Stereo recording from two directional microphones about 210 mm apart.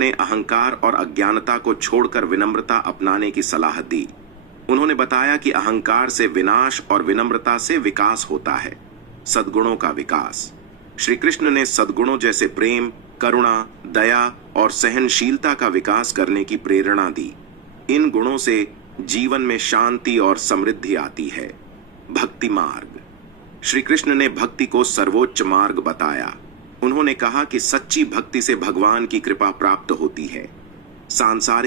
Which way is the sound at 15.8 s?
45° right (ahead or behind).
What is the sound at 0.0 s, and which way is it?
Speech, 45° right (ahead or behind).